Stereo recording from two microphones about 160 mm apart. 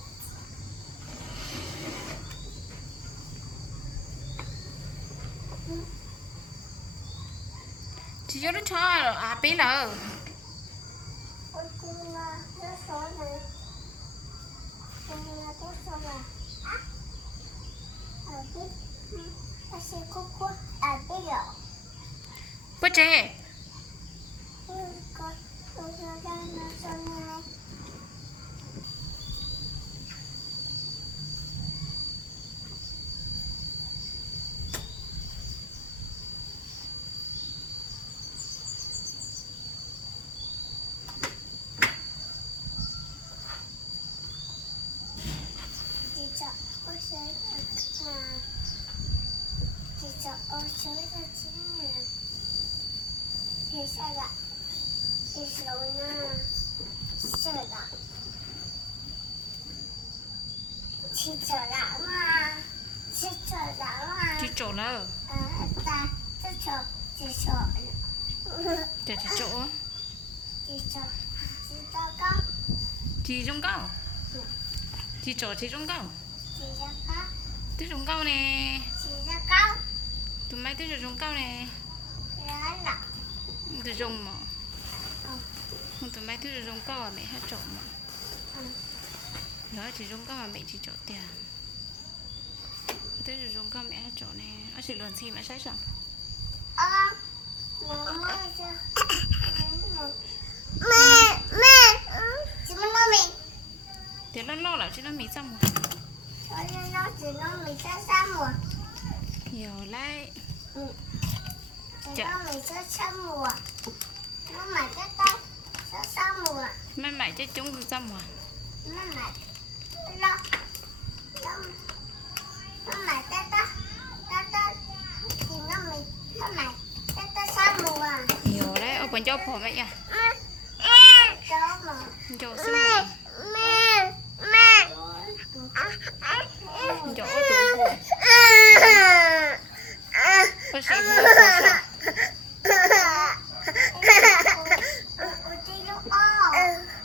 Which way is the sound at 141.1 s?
5° right (ahead or behind).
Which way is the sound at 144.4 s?
10° right (ahead or behind).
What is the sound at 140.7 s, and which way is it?
A child's voice, centre (ahead or behind).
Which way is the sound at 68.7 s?
Centre (ahead or behind).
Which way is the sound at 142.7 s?
15° right (ahead or behind).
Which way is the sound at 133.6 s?
15° left (ahead or behind).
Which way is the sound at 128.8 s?
Centre (ahead or behind).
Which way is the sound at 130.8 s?
30° right (ahead or behind).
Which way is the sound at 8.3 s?
5° right (ahead or behind).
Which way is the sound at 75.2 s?
5° right (ahead or behind).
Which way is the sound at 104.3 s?
Centre (ahead or behind).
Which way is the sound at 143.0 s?
Centre (ahead or behind).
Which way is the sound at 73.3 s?
5° right (ahead or behind).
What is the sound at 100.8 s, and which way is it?
Baby cry, 10° left (ahead or behind).